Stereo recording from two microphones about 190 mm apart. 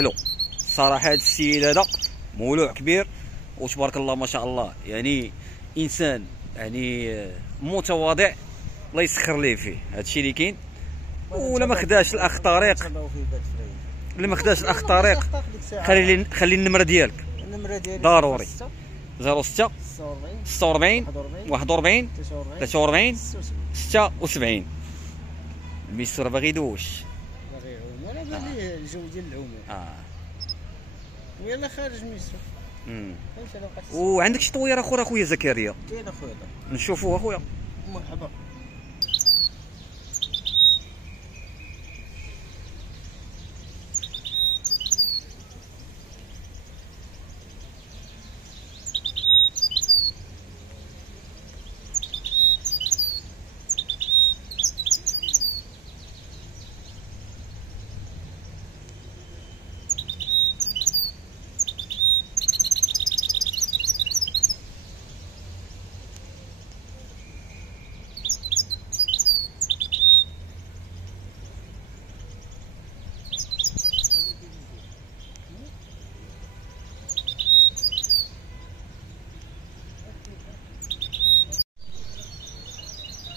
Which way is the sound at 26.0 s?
5° left (ahead or behind).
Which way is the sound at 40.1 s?
70° left (ahead or behind).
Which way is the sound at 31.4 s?
65° left (ahead or behind).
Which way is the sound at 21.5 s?
5° left (ahead or behind).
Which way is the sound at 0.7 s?
10° left (ahead or behind).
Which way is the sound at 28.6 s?
70° left (ahead or behind).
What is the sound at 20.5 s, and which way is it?
Speech, 5° left (ahead or behind).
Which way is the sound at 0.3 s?
30° left (ahead or behind).